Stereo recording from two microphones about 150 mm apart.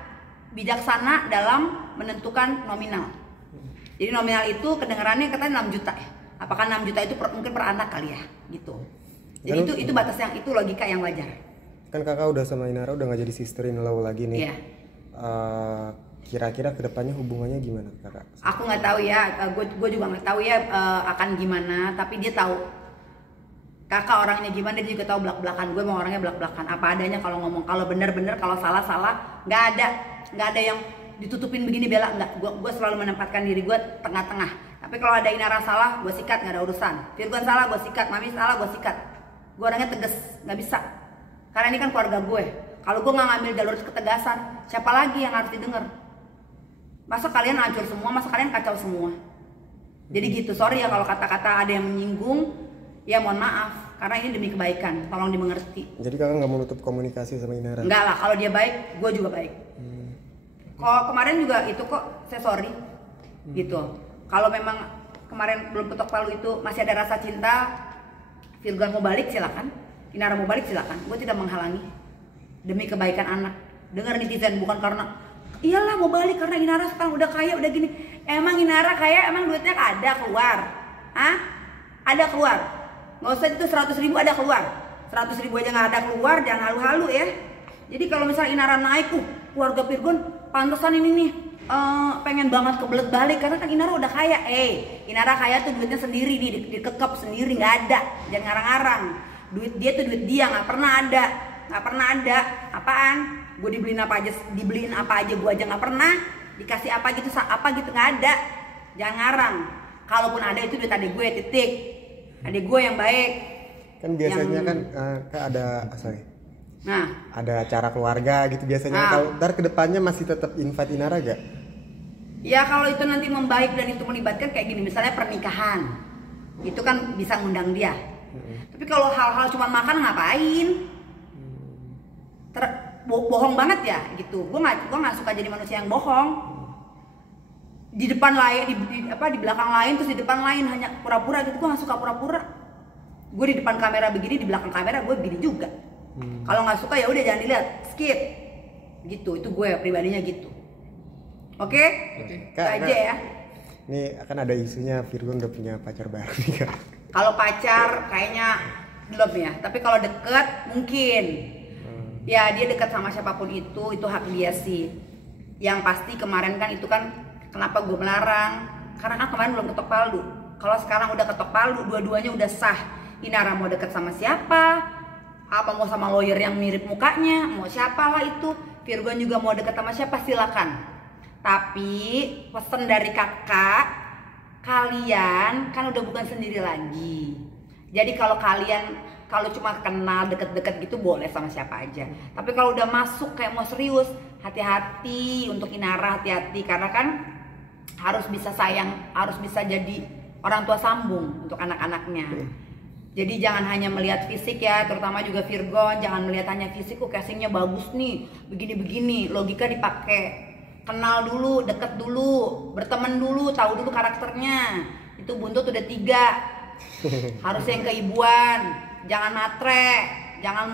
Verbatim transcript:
bijaksana dalam menentukan nominal. Jadi nominal itu kedengarannya katanya enam juta ya. Apakah enam juta itu per, mungkin per anak kali ya, gitu. Jadi kan, itu itu batas yang itu logika yang wajar. Kan kakak udah sama Inara udah nggak jadi sister-in-law lagi nih. Iya. Uh, kira-kira kedepannya hubungannya gimana kakak? Aku nggak tahu ya, gue gue juga nggak tahu ya uh, akan gimana. Tapi dia tahu kakak orangnya gimana, dia juga tahu belak-belakan. Gue mau orangnya belak-belakan. Apa adanya kalau ngomong, kalau benar-benar, kalau salah-salah, nggak ada, nggak ada yang ditutupin begini bela, nggak. Gue gue selalu menempatkan diri gue tengah-tengah. Tapi kalau ada Inara salah, gue sikat, nggak ada urusan. Virgon salah, gue sikat. Mami salah, gue sikat. Gue orangnya tegas, nggak bisa. Karena ini kan keluarga gue. Kalau gue nggak ngambil jalur ketegasan, siapa lagi yang harus didengar? Masa kalian hancur semua, masa kalian kacau semua? Jadi gitu, sorry ya kalau kata-kata ada yang menyinggung, ya mohon maaf. Karena ini demi kebaikan, tolong dimengerti. Jadi kakak nggak mau nutup komunikasi sama Inara? Enggak lah, kalau dia baik, gue juga baik. Hmm. Kok kemarin juga itu kok, saya sorry. Hmm. Gitu. Kalau memang kemarin belum ketok palu itu masih ada rasa cinta, Virgon mau balik silakan, Inara mau balik silakan. Gue tidak menghalangi demi kebaikan anak. Dengar netizen, bukan karena iyalah mau balik karena Inara sekarang udah kaya udah gini. Emang Inara kaya, emang duitnya ada keluar? Hah? Ada keluar? Nggak usah itu seratus ribu ada keluar. seratus ribu aja nggak ada keluar, jangan halu-halu ya. Jadi kalau misalnya Inara naik, uh keluarga Virgon pantesan ini nih. Uh, pengen banget kebelet balik karena kan Inara udah kaya. Eh, Inara kaya tuh duitnya sendiri nih, dikekep sendiri, nggak ada. Jangan ngarang-ngarang. Duit dia tuh duit dia, nggak pernah ada, nggak pernah ada. Apaan? Gue dibeliin apa aja, dibeliin apa aja gue aja nggak pernah. Dikasih apa gitu, apa gitu nggak ada. Jangan ngarang. Kalaupun ada itu duit adik gue, titik. Adik gue yang baik. Kan biasanya yang... kan uh, kan ada sorry. Nah, ada acara keluarga gitu biasanya. Nah, kalau ntar kedepannya masih tetap invite Inara gak? Ya kalau itu nanti membaik dan itu melibatkan kayak gini, misalnya pernikahan, itu kan bisa ngundang dia. Hmm. Tapi kalau hal-hal cuma makan ngapain? Hmm. Ter bo bohong banget ya gitu. Gue nggak gue nggak suka jadi manusia yang bohong. Hmm. Di depan lain, di, di apa di belakang lain, terus di depan lain hanya pura-pura gitu. Gue nggak suka pura-pura. Gue di depan kamera begini, di belakang kamera gue begini juga. Hmm. Kalau nggak suka ya udah jangan dilihat, skip. Gitu, itu gue pribadinya gitu. Oke? Okay? Okay. Aja ya. Ini akan ada isunya Virgon udah punya pacar baru nih Kak. Kalau pacar kayaknya belum ya, tapi kalau deket mungkin. Hmm. Ya dia dekat sama siapapun itu, itu hak dia sih. Yang pasti kemarin kan itu kan kenapa gue melarang? Karena kan kemarin belum ketok palu. Kalau sekarang udah ketok palu, dua-duanya udah sah. Inara mau deket sama siapa? Apa mau sama lawyer yang mirip mukanya? Mau siapa lah itu? Virgon juga mau deket sama siapa? Silakan. Tapi pesan dari kakak, kalian kan udah bukan sendiri lagi. Jadi kalau kalian kalau cuma kenal deket-deket gitu boleh sama siapa aja. Tapi kalau udah masuk kayak mau serius, hati-hati untuk Inara, hati-hati karena kan harus bisa sayang, harus bisa jadi orang tua sambung untuk anak-anaknya. Jadi jangan hanya melihat fisik ya, terutama juga Virgon, jangan melihat hanya fisik, kok casingnya bagus nih, begini-begini. Logika dipakai. Kenal dulu, deket dulu, berteman dulu, tahu dulu karakternya. Itu buntut udah tiga. Harusnya yang keibuan, jangan matre, jangan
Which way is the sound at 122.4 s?
15° left (ahead or behind).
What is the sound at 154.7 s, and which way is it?
Speech, 10° right (ahead or behind).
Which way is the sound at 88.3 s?
15° left (ahead or behind).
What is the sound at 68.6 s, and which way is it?
A woman's voice, 15° left (ahead or behind).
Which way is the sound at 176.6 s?
15° left (ahead or behind).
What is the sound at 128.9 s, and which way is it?
A man's voice, 15° left (ahead or behind).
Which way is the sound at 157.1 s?
20° left (ahead or behind).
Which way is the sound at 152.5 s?
10° right (ahead or behind).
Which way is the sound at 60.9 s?
15° left (ahead or behind).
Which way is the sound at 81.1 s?
15° left (ahead or behind).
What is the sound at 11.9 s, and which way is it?
Speech, 15° right (ahead or behind).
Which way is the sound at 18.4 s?
10° left (ahead or behind).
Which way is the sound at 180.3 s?
20° left (ahead or behind).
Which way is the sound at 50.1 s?
15° left (ahead or behind).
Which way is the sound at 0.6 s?
10° left (ahead or behind).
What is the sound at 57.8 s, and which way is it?
A woman's voice, 15° left (ahead or behind).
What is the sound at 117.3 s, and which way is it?
A man's voice, 15° right (ahead or behind).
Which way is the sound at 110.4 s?
15° left (ahead or behind).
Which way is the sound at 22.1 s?
10° left (ahead or behind).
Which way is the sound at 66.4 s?
15° left (ahead or behind).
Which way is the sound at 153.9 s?
15° right (ahead or behind).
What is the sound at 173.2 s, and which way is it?
A woman's voice, 15° left (ahead or behind).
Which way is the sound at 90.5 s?
15° left (ahead or behind).